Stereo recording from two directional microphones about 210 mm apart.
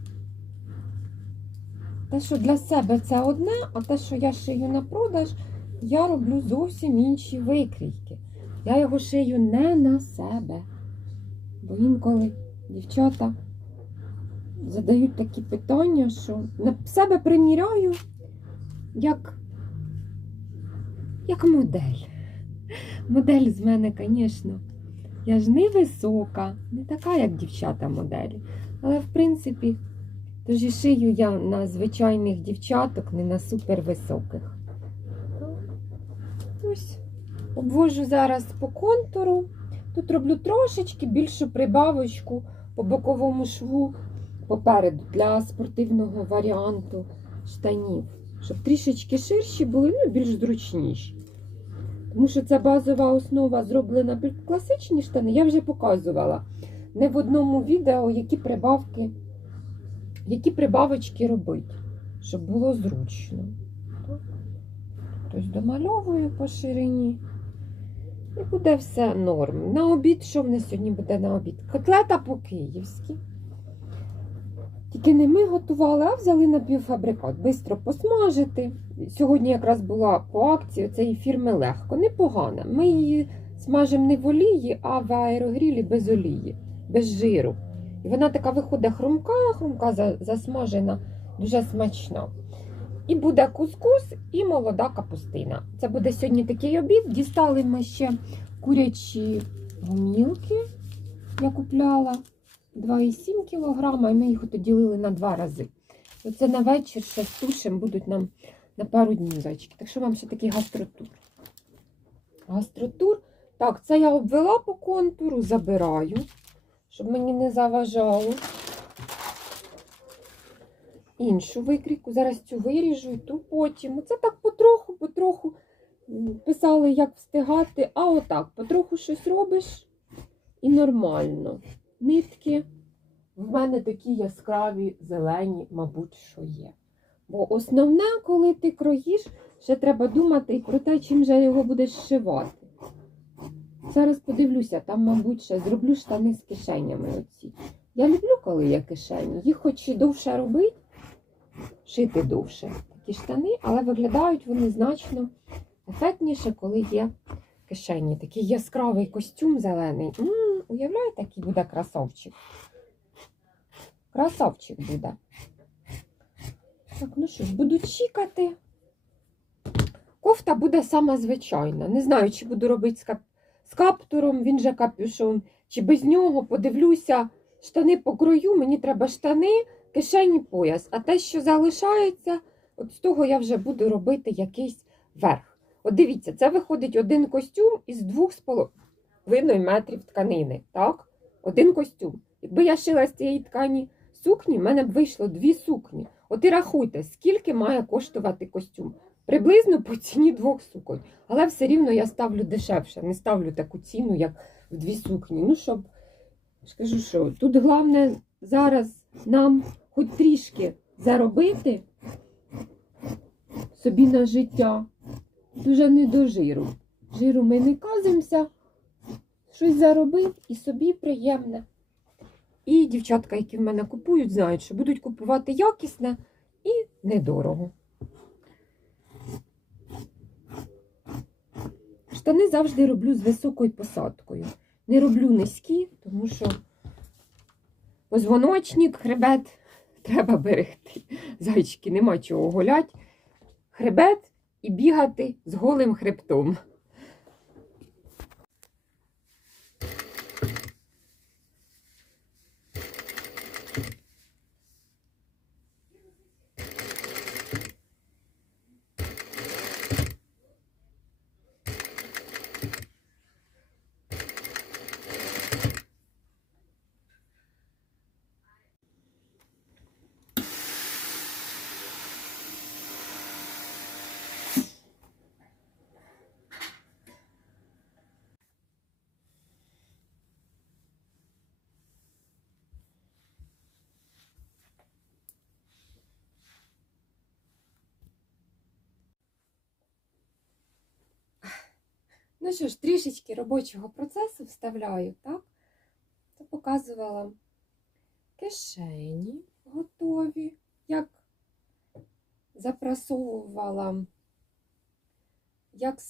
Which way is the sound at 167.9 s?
15° left (ahead or behind).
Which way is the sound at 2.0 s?
15° left (ahead or behind).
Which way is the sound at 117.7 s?
5° left (ahead or behind).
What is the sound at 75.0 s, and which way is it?
A woman's voice, 15° right (ahead or behind).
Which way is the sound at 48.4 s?
30° right (ahead or behind).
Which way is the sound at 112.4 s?
Centre (ahead or behind).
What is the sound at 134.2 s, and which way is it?
Speech, 10° right (ahead or behind).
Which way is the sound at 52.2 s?
25° right (ahead or behind).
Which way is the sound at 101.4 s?
15° left (ahead or behind).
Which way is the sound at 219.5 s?
20° right (ahead or behind).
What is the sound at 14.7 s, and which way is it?
Speech, 20° right (ahead or behind).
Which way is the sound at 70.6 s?
Centre (ahead or behind).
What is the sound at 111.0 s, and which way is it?
Pig, 25° right (ahead or behind).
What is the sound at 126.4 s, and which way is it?
A woman's voice, 25° right (ahead or behind).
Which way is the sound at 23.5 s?
Centre (ahead or behind).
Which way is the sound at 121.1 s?
5° right (ahead or behind).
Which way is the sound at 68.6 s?
5° left (ahead or behind).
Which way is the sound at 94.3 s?
5° left (ahead or behind).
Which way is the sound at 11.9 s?
25° right (ahead or behind).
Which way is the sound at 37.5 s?
10° left (ahead or behind).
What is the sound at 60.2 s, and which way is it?
A woman's voice, 5° right (ahead or behind).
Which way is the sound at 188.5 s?
Centre (ahead or behind).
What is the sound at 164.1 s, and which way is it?
Speech, 10° left (ahead or behind).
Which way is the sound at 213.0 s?
20° right (ahead or behind).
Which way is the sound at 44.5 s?
20° right (ahead or behind).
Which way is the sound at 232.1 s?
10° left (ahead or behind).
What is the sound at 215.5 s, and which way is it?
Speech, 20° right (ahead or behind).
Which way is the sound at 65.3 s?
10° left (ahead or behind).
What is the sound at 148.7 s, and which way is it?
A woman's voice, 20° right (ahead or behind).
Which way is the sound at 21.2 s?
Centre (ahead or behind).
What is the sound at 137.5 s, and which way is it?
A woman's voice, 25° right (ahead or behind).